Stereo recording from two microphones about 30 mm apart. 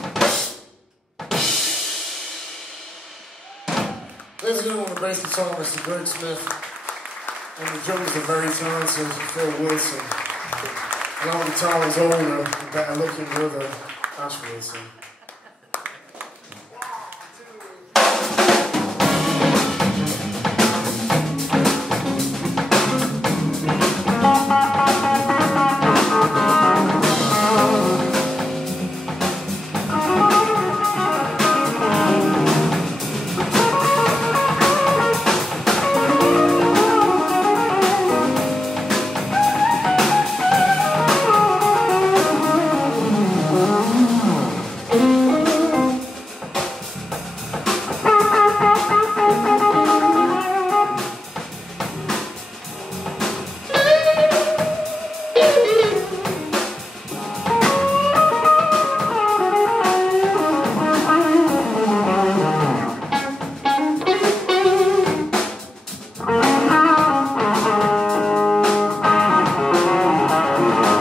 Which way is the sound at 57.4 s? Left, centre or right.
Centre.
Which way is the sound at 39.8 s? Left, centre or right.
Centre.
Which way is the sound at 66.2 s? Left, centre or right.
Centre.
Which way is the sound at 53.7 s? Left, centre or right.
Centre.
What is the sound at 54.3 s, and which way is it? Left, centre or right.
Music, centre.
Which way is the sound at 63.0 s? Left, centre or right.
Centre.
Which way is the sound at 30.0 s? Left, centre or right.
Centre.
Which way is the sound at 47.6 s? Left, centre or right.
Centre.